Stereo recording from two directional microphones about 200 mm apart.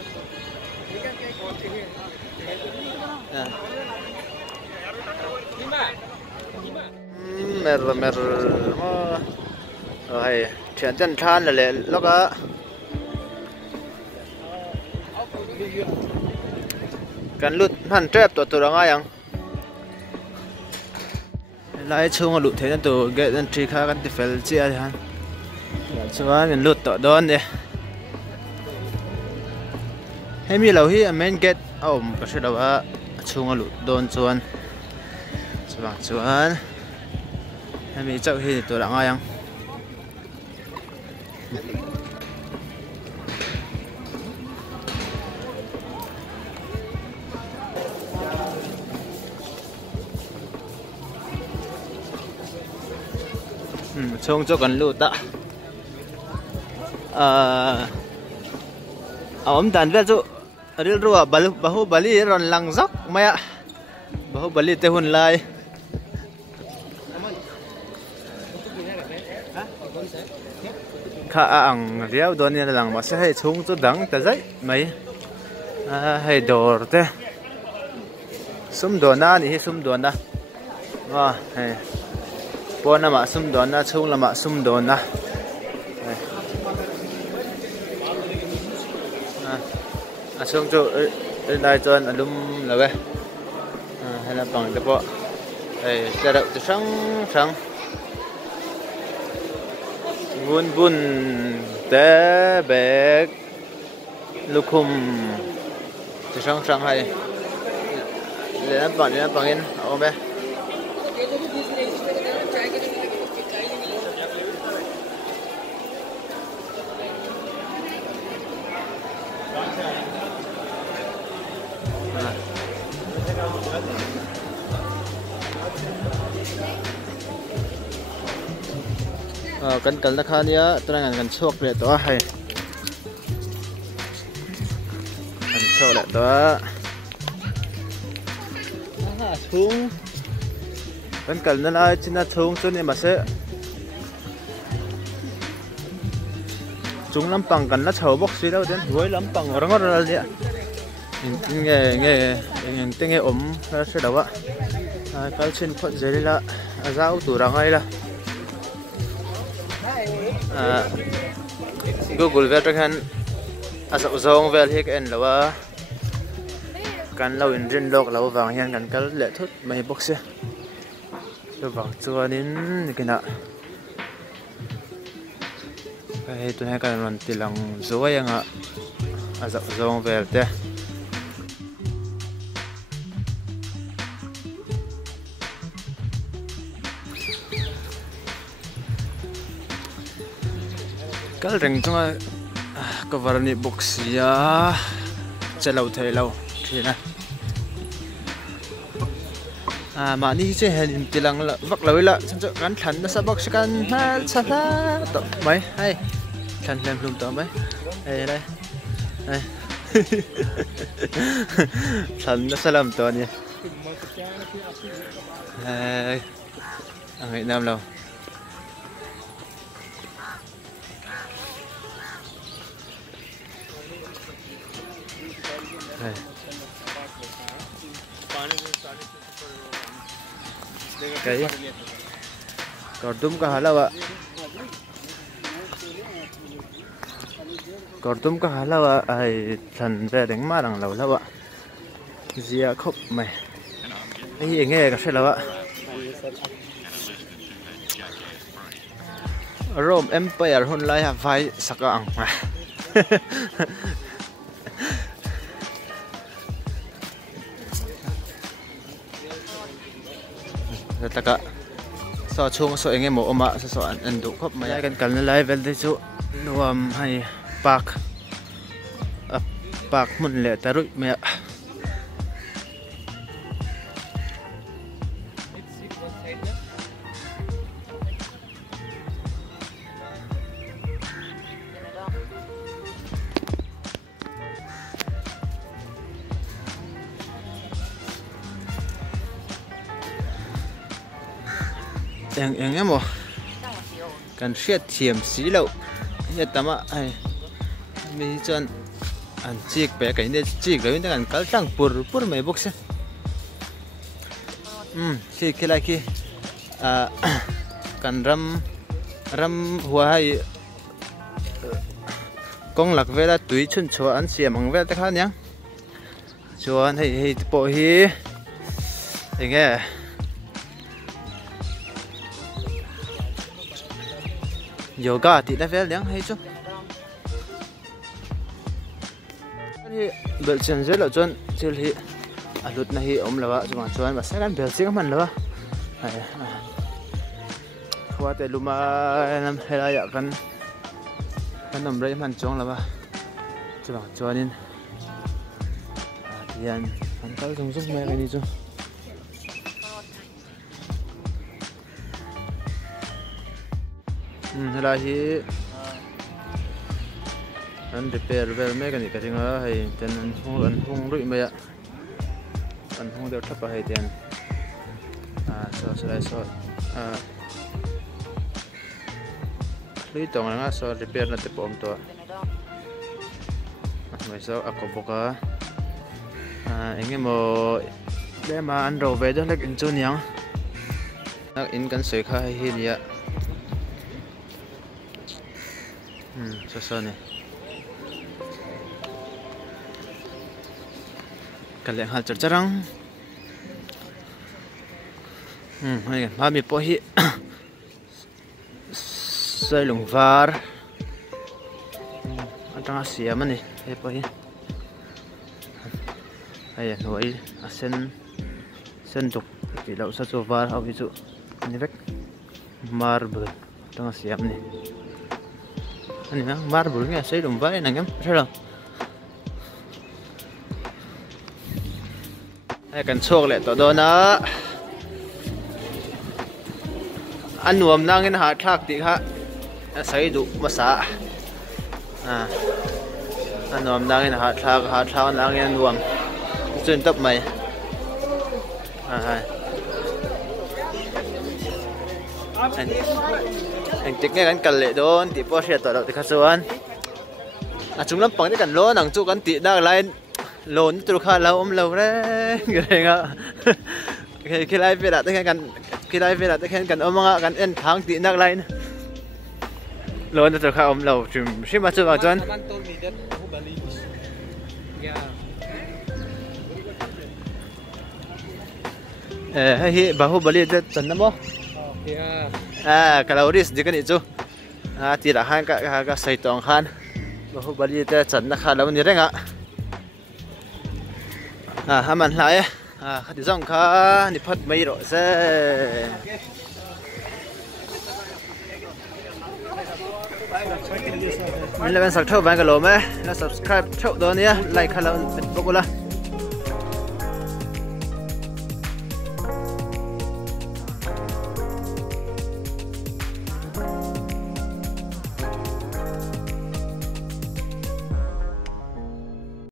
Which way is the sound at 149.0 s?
Centre (ahead or behind).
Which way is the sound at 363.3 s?
Centre (ahead or behind).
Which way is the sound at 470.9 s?
25° right (ahead or behind).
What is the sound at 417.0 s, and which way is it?
Speech, 5° left (ahead or behind).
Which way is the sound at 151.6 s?
20° left (ahead or behind).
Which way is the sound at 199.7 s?
Centre (ahead or behind).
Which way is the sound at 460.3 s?
Centre (ahead or behind).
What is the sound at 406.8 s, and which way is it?
Speech, 5° left (ahead or behind).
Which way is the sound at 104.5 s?
5° right (ahead or behind).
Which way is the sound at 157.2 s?
15° left (ahead or behind).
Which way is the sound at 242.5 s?
15° left (ahead or behind).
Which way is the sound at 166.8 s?
10° right (ahead or behind).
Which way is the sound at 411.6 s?
Centre (ahead or behind).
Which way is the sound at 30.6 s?
Centre (ahead or behind).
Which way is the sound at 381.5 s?
5° right (ahead or behind).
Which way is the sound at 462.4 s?
55° right (ahead or behind).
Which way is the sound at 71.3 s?
10° right (ahead or behind).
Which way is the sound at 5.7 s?
55° left (ahead or behind).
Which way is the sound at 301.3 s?
5° left (ahead or behind).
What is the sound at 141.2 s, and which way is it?
Speech, 15° left (ahead or behind).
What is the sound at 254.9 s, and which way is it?
Music, 5° right (ahead or behind).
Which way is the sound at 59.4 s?
Centre (ahead or behind).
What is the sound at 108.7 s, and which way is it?
Speech, 5° left (ahead or behind).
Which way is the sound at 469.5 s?
5° right (ahead or behind).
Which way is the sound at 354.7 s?
Centre (ahead or behind).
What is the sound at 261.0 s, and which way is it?
Speech, centre (ahead or behind).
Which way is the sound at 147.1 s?
15° left (ahead or behind).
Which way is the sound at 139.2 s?
35° left (ahead or behind).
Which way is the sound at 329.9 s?
5° left (ahead or behind).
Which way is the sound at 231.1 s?
Centre (ahead or behind).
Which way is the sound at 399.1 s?
5° left (ahead or behind).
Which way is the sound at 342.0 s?
5° right (ahead or behind).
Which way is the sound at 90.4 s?
10° right (ahead or behind).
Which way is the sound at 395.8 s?
5° left (ahead or behind).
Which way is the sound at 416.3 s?
10° left (ahead or behind).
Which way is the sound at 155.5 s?
20° left (ahead or behind).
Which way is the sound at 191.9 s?
Centre (ahead or behind).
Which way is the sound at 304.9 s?
10° left (ahead or behind).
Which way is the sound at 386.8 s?
5° right (ahead or behind).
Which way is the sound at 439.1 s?
Centre (ahead or behind).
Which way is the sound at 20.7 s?
50° left (ahead or behind).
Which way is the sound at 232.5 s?
Centre (ahead or behind).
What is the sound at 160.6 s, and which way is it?
Speech, centre (ahead or behind).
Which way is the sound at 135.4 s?
50° right (ahead or behind).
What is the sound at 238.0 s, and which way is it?
Speech, 15° left (ahead or behind).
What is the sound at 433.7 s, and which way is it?
Speech, centre (ahead or behind).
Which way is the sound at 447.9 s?
Centre (ahead or behind).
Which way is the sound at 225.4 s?
Centre (ahead or behind).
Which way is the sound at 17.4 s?
Centre (ahead or behind).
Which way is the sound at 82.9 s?
10° right (ahead or behind).